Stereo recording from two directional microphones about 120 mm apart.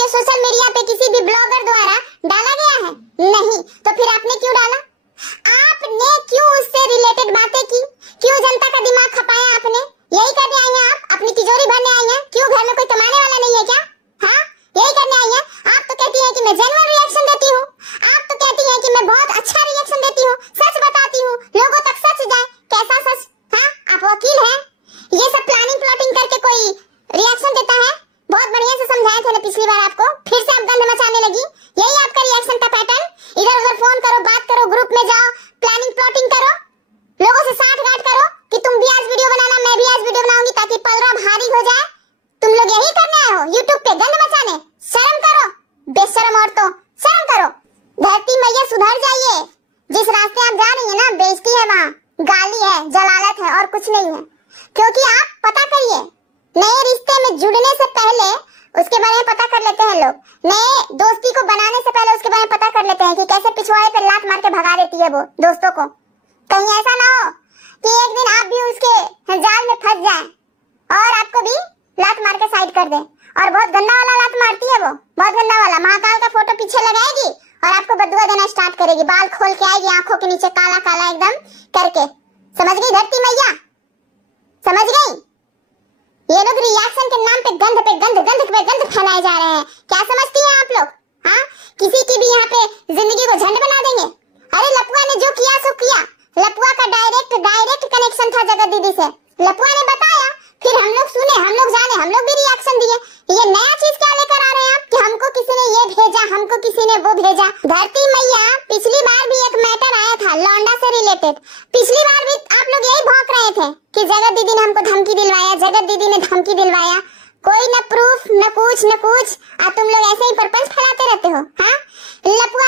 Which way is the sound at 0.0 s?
40° right (ahead or behind).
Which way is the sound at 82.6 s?
25° right (ahead or behind).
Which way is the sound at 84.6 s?
25° right (ahead or behind).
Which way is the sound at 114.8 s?
45° right (ahead or behind).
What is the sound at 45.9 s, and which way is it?
A child's voice, 35° right (ahead or behind).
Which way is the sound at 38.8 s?
45° right (ahead or behind).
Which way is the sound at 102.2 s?
30° right (ahead or behind).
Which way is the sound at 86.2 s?
30° right (ahead or behind).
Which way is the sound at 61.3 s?
25° right (ahead or behind).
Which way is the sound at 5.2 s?
40° right (ahead or behind).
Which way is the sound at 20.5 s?
50° right (ahead or behind).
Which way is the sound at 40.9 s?
35° right (ahead or behind).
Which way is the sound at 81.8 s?
25° right (ahead or behind).